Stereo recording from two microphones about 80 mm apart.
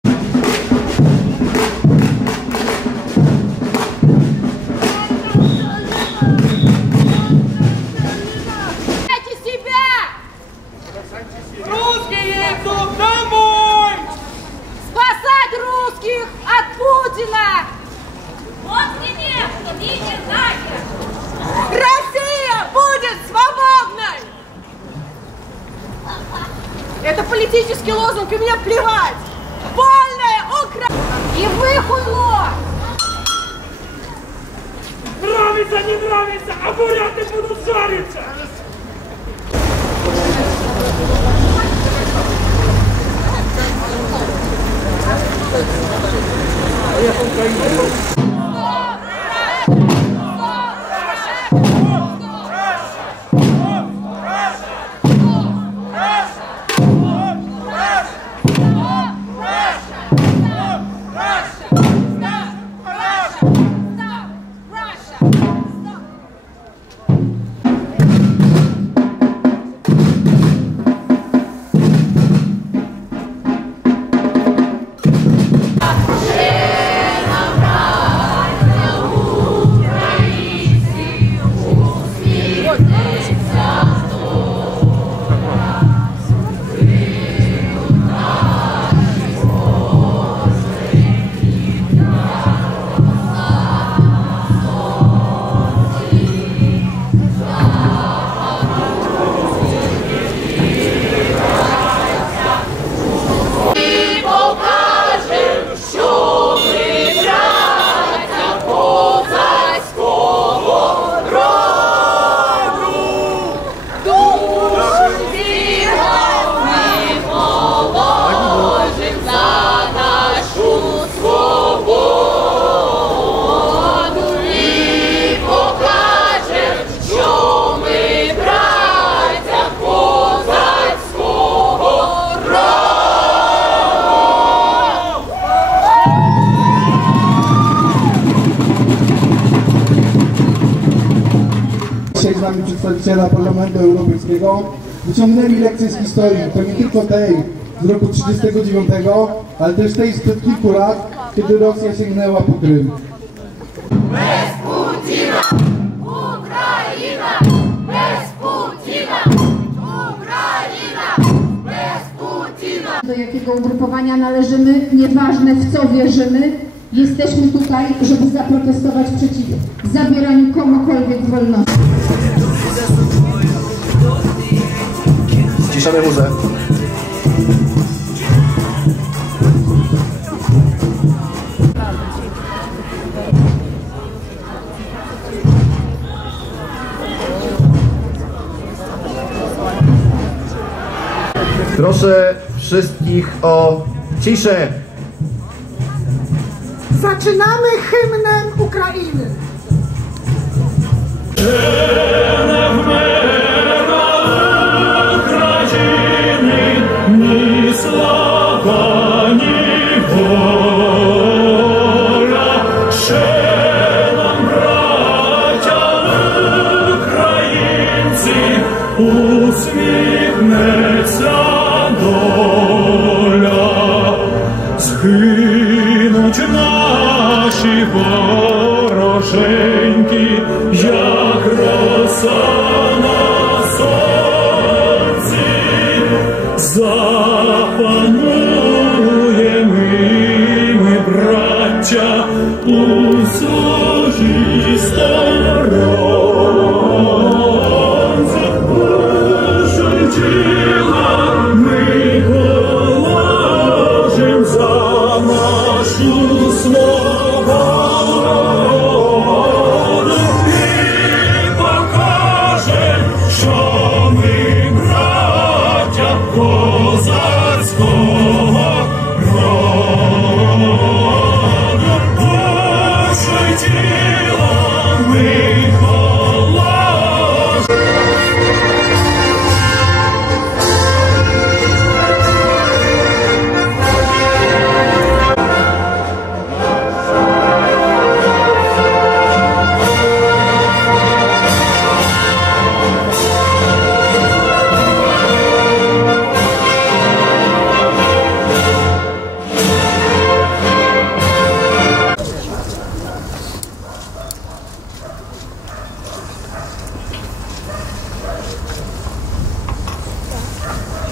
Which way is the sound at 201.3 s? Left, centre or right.
Centre.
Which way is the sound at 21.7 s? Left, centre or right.
Centre.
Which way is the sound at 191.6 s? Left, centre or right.
Left.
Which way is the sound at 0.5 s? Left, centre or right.
Left.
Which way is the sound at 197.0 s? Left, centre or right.
Left.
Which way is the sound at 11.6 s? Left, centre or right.
Left.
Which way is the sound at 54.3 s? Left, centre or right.
Right.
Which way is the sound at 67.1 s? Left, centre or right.
Centre.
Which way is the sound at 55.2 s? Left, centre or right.
Centre.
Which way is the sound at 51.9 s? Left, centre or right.
Right.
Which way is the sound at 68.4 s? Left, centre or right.
Right.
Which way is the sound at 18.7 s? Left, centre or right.
Left.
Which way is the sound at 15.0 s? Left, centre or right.
Centre.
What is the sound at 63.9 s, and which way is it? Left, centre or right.
Music, centre.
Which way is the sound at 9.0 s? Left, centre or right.
Centre.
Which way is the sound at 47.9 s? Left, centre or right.
Right.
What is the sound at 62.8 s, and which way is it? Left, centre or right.
Music, right.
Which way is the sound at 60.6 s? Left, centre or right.
Right.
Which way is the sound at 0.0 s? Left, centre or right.
Left.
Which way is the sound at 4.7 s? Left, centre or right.
Left.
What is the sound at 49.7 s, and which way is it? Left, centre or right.
Music, centre.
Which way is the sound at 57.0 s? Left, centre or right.
Right.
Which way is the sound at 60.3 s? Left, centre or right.
Centre.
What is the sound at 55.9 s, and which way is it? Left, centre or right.
Music, right.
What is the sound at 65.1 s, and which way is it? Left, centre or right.
Music, centre.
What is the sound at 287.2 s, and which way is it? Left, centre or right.
Music, left.